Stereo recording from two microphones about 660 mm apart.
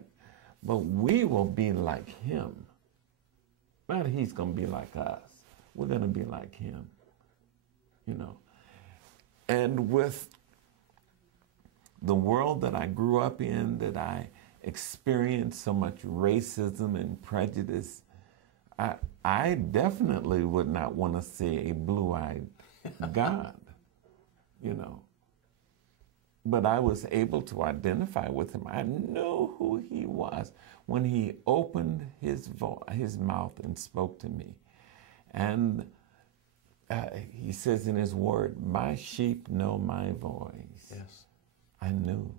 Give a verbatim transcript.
But we will be like him. Not he's going to be like us. We're going to be like him, you know. And with the world that I grew up in, that I experienced so much racism and prejudice, I, I definitely would not want to see a blue-eyed God, you know. But I was able to identify with him. I knew who he was when he opened his, vo his mouth and spoke to me. And uh, he says in his word, my sheep know my voice. Yes. I knew.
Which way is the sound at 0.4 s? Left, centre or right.
Right.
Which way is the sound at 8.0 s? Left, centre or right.
Right.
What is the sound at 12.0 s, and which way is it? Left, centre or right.
Speech, right.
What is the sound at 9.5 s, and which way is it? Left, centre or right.
Speech, right.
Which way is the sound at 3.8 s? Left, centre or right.
Right.